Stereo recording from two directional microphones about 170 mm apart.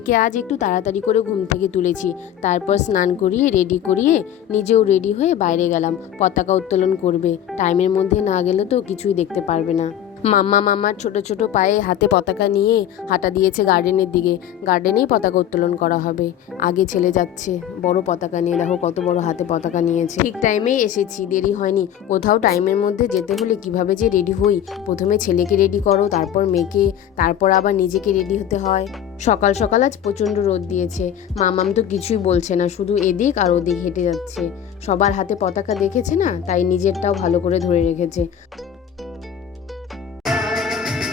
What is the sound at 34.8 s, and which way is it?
A woman's voice, 40° left (ahead or behind).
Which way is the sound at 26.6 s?
55° left (ahead or behind).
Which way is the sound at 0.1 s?
50° left (ahead or behind).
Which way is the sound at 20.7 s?
50° left (ahead or behind).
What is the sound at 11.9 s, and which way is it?
A woman's voice, 80° left.